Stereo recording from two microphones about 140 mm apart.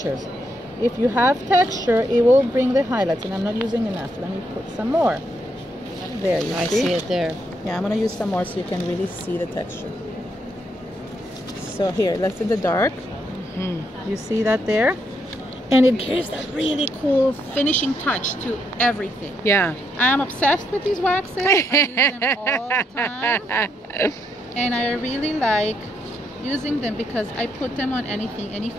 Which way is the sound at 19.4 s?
15° left (ahead or behind).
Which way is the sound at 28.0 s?
55° left (ahead or behind).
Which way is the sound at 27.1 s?
10° left (ahead or behind).